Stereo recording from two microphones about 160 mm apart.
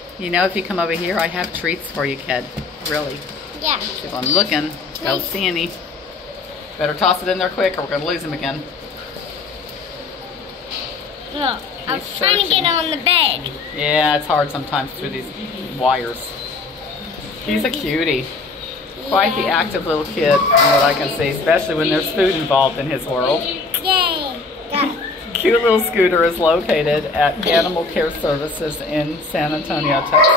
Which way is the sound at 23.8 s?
80° right.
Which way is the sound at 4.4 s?
Centre (ahead or behind).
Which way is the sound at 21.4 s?
5° right (ahead or behind).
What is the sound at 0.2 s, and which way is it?
Speech, 10° right (ahead or behind).